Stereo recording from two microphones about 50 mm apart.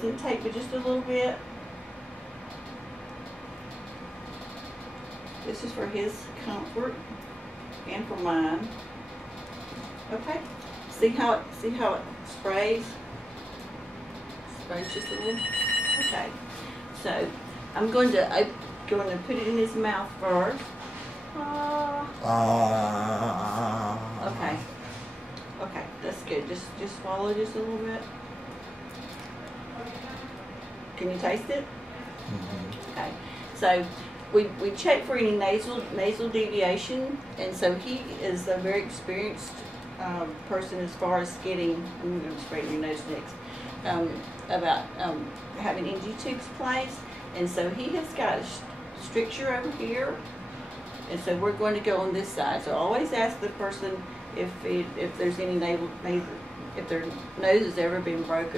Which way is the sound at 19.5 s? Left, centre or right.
Centre.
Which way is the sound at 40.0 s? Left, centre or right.
Centre.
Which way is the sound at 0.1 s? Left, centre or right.
Centre.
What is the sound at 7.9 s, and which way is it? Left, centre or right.
Speech, centre.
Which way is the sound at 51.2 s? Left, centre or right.
Centre.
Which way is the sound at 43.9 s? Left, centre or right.
Centre.